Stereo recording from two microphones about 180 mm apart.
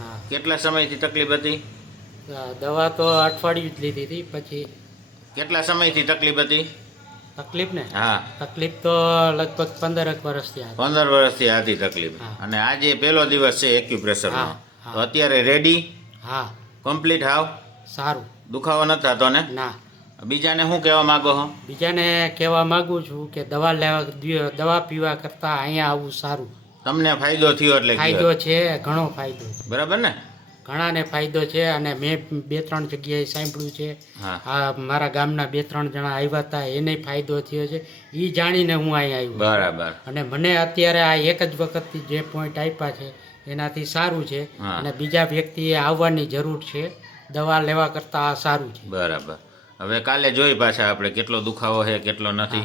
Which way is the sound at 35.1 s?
5° right (ahead or behind).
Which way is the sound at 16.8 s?
20° right (ahead or behind).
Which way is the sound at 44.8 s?
5° right (ahead or behind).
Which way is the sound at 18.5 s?
20° right (ahead or behind).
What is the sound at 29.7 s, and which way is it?
A man's voice, 20° right (ahead or behind).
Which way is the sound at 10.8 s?
25° right (ahead or behind).